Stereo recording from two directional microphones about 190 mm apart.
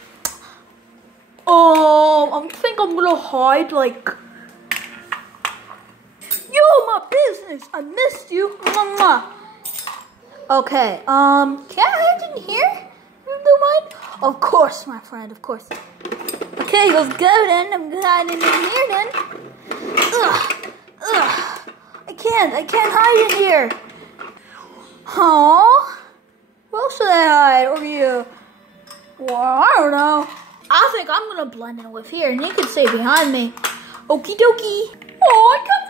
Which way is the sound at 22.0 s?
15° right (ahead or behind).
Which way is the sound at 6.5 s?
10° right (ahead or behind).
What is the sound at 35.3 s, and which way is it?
A woman's voice, 10° right (ahead or behind).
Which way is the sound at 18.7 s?
20° right (ahead or behind).